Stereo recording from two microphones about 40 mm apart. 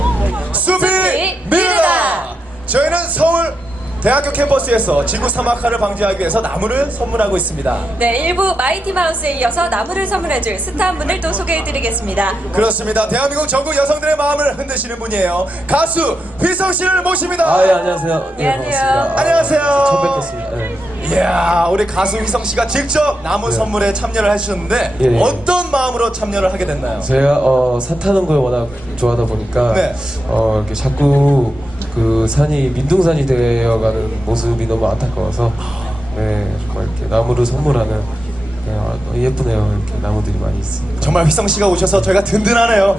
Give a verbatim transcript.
수비 미르다. 저희는 서울 대학교 캠퍼스에서 지구 사막화를 방지하기 위해서 나무를 선물하고 있습니다. 네, 일부 마이티 마우스에 이어서 나무를 선물해줄 스타 한 분을 또 소개해드리겠습니다. 그렇습니다. 대한민국 전국 여성들의 마음을 흔드시는 분이에요. 가수 휘성 씨를 모십니다. 아, 예, 안녕하세요. 예, 안녕하세요. 안녕하세요. 처음 뵙겠습니다. 네. 이야, 우리 가수 휘성 씨가 직접 나무 네. 선물에 참여를 하셨는데 예, 예. 어떤 마음으로 참여를 하게 됐나요? 제가 어, 산 타는 걸 워낙 좋아하다 보니까 네. 어, 이렇게 자꾸 그 산이 민둥산이 되어가는 모습이 너무 안타까워서 네, 정말 이렇게 나무를 선물하는 네, 예쁘네요. 이렇게 나무들이 많이 있으니까. 정말 휘성 씨가 오셔서 저희가 든든하네요.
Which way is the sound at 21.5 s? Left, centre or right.
Right.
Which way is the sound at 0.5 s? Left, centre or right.
Right.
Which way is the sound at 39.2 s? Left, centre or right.
Right.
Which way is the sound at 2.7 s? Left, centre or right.
Right.